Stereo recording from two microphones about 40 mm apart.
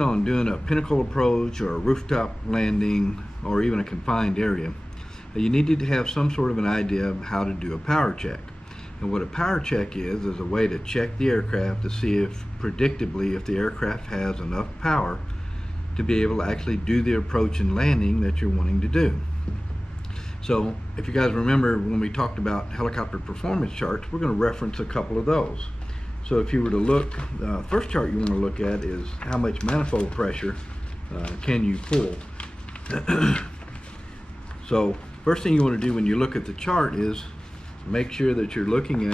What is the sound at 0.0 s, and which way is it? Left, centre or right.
Speech, centre.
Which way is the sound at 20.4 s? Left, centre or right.
Centre.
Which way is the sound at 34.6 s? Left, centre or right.
Centre.